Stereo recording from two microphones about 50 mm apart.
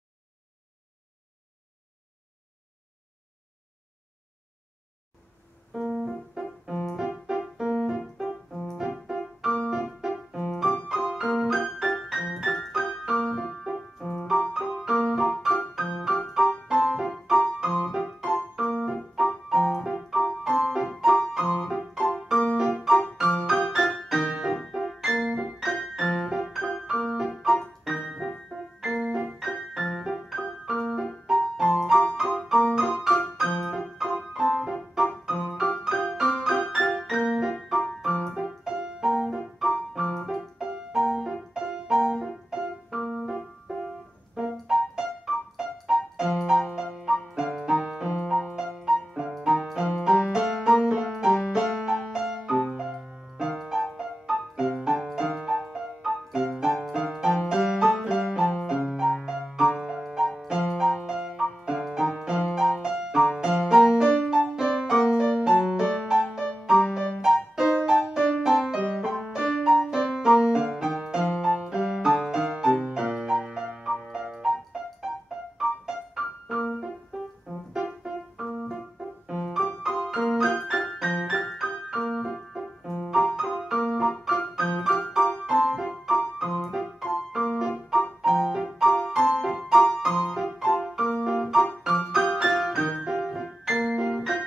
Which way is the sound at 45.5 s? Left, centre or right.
Centre.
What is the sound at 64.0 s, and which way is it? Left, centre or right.
Music, centre.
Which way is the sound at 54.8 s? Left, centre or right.
Centre.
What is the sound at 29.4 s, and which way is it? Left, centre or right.
Music, centre.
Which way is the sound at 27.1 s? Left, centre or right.
Centre.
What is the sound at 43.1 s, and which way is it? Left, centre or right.
Keyboard, centre.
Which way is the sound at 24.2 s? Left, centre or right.
Centre.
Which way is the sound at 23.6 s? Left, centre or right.
Centre.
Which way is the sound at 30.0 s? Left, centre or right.
Centre.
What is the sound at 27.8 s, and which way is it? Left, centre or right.
Music, centre.